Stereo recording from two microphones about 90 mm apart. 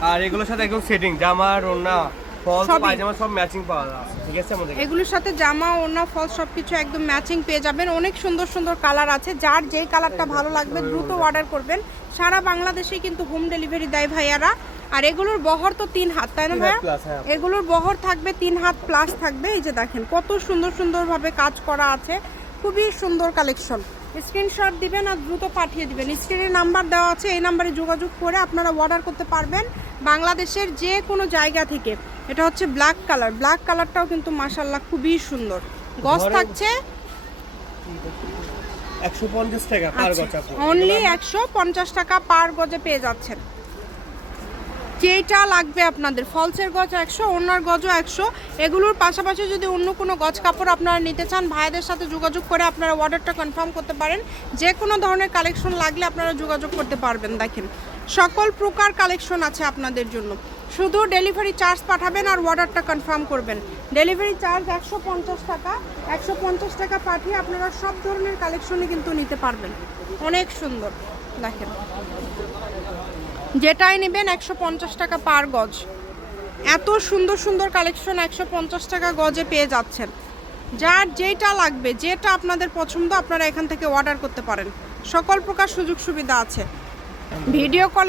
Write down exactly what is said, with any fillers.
আর এগুলোর সাথে একদম সেটিং জামা ওড়না ফলস পায়জামা সব ম্যাচিং পাওয়া যায় ঠিক আছে আমাদের এগুলোর সাথে জামা ওড়না ফলস সবকিছু একদম ম্যাচিং পেয়ে যাবেন অনেক সুন্দর সুন্দর কালার আছে যার যেই কালারটা ভালো লাগবে দ্রুত অর্ডার করবেন সারা বাংলাদেশে কিন্তু হোম ডেলিভারি দেয় ভাইয়ারা আর এগুলোর বহর তো তিন হাত তাই না ভাই এগুলোর বহর থাকবে তিন হাত প্লাস থাকবে এই যে দেখেন কত সুন্দর সুন্দর ভাবে কাজ করা আছে খুবই সুন্দর কালেকশন স্ক্রিনশট দিবেন আর দ্রুত পাঠিয়ে দিবেন স্ক্রিনে নাম্বার দেওয়া আছে এই নম্বরে যোগাযোগ করে আপনারা অর্ডার করতে পারবেন বাংলাদেশের যে কোনো জায়গা থেকে এটা হচ্ছে ব্ল্যাক কালার ব্ল্যাক কালারটাও কিন্তু মাশাআল্লাহ খুবই সুন্দর গজ থাকছে একশো পঞ্চাশ টাকা পার গজ অনলি একশো পঞ্চাশ টাকা পার গজে পেয়ে যাচ্ছেন যেটা লাগবে আপনাদের ফলসের গজ একশো ওনার গজও একশো এগুলোর পাশাপাশি যদি অন্য কোনো গজ কাপড় আপনারা নিতে চান ভাইদের সাথে যোগাযোগ করে আপনারা অর্ডারটা কনফার্ম করতে পারেন যে কোনো ধরনের কালেকশন লাগলে আপনারা যোগাযোগ করতে পারবেন দেখেন সকল প্রকার কালেকশন আছে আপনাদের জন্য শুধু ডেলিভারি চার্জ পাঠাবেন আর অর্ডারটা কনফার্ম করবেন ডেলিভারি চার্জ একশো পঞ্চাশ টাকা একশো পঞ্চাশ টাকা পাঠিয়ে আপনারা সব ধরনের কালেকশনই কিন্তু নিতে পারবেন অনেক সুন্দর দেখেন যেটাই নেবেন একশো পঞ্চাশ টাকা পার গজ এত সুন্দর সুন্দর কালেকশন একশো পঞ্চাশ টাকা গজে পেয়ে যাচ্ছেন যার যেটা লাগবে যেটা আপনাদের পছন্দ আপনারা এখান থেকে অর্ডার করতে পারেন সকল প্রকার সুযোগ সুবিধা আছে ভিডিও কলে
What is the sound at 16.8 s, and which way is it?
A woman's voice, 35° left (ahead or behind).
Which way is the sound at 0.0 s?
5° left (ahead or behind).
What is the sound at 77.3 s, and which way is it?
Speech, 30° right (ahead or behind).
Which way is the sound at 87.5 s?
10° right (ahead or behind).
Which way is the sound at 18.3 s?
20° left (ahead or behind).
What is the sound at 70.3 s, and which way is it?
Speech, 10° left (ahead or behind).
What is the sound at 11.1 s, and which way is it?
A woman's voice, 20° left (ahead or behind).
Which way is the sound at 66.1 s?
30° left (ahead or behind).